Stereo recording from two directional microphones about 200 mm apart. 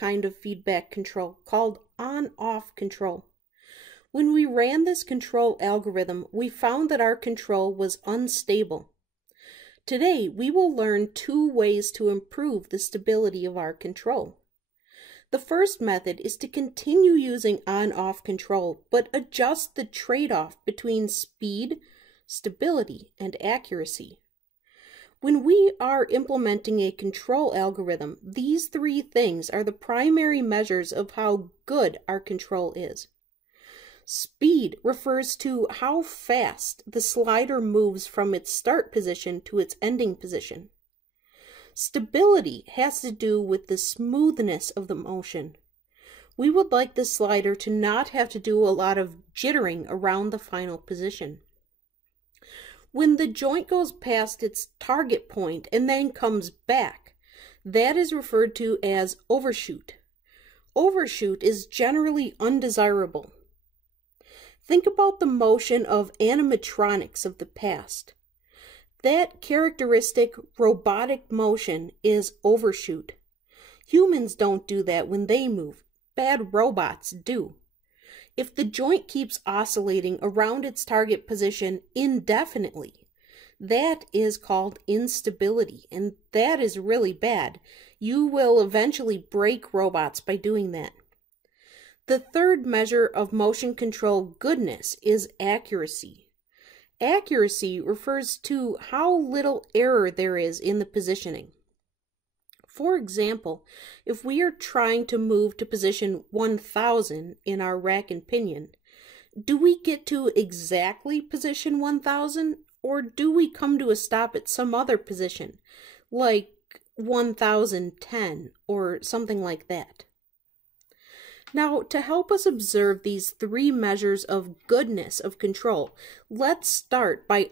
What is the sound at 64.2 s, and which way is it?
Speech, 20° right (ahead or behind).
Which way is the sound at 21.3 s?
20° right (ahead or behind).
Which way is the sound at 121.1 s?
20° right (ahead or behind).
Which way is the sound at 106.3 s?
20° right (ahead or behind).